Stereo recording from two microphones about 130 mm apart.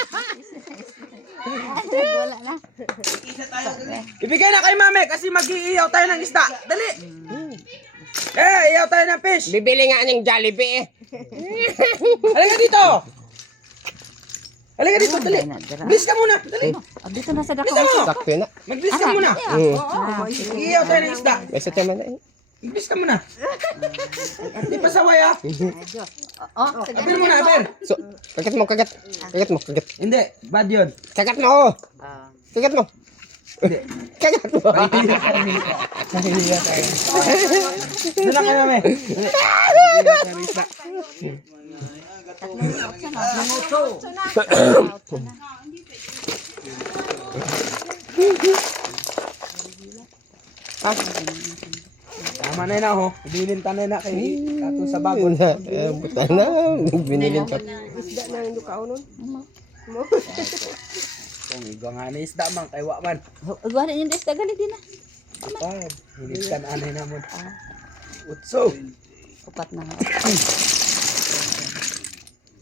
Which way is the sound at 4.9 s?
20° right (ahead or behind).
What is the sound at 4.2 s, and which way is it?
Speech, 45° right (ahead or behind).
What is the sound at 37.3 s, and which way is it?
Speech, 25° right (ahead or behind).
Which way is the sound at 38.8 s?
15° right (ahead or behind).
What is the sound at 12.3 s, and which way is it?
Speech, 45° right (ahead or behind).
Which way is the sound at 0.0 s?
25° right (ahead or behind).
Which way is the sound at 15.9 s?
35° right (ahead or behind).